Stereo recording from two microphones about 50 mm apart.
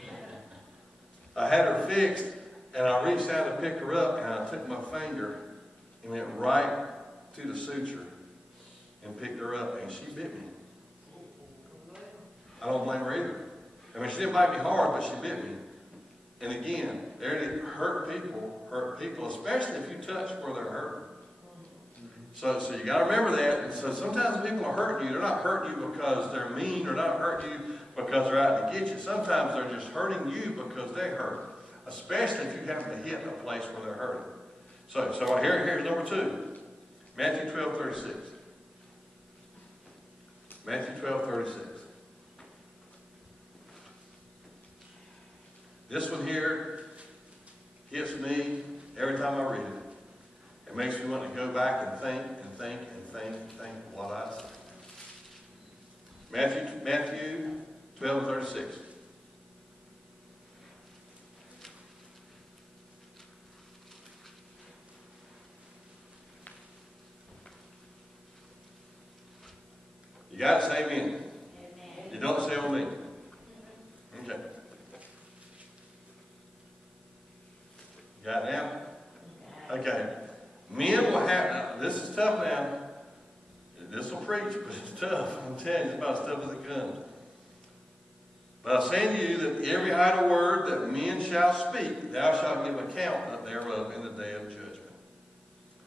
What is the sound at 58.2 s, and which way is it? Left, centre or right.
A man's voice, centre.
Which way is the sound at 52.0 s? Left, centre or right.
Centre.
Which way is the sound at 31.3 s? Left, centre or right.
Centre.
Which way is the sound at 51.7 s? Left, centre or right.
Right.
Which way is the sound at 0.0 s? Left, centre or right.
Centre.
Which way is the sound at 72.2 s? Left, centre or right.
Centre.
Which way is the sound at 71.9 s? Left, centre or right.
Centre.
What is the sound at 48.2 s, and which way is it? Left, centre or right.
A man's voice, centre.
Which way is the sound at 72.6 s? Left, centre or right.
Centre.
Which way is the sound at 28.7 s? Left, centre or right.
Centre.